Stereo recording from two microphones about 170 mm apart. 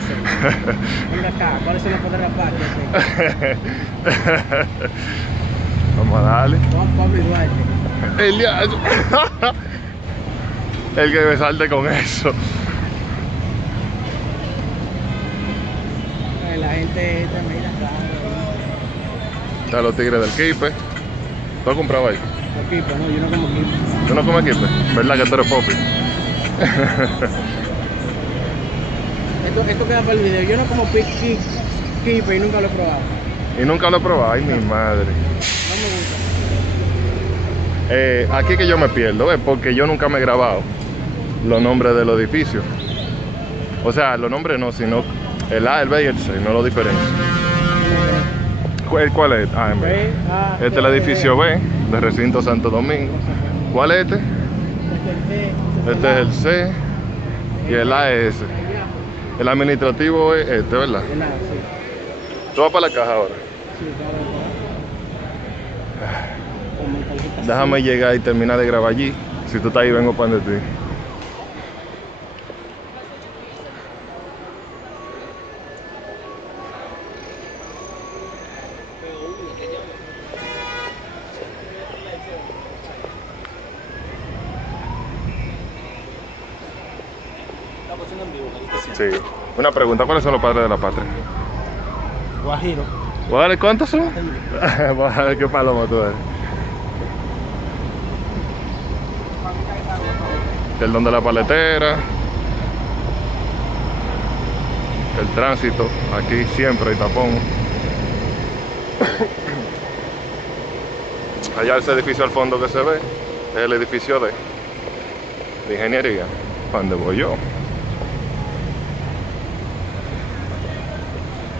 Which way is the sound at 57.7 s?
5° left (ahead or behind).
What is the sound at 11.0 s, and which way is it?
Speech, centre (ahead or behind).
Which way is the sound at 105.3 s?
Centre (ahead or behind).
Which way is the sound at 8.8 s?
15° left (ahead or behind).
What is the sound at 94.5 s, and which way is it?
Speech, 15° left (ahead or behind).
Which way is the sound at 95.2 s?
10° left (ahead or behind).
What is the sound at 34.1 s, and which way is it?
Speech, 15° left (ahead or behind).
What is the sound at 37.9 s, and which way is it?
Speech, 5° right (ahead or behind).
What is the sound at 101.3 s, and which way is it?
Speech, centre (ahead or behind).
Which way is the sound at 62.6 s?
Centre (ahead or behind).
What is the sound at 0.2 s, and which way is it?
Speech, 5° left (ahead or behind).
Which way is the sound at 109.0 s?
25° left (ahead or behind).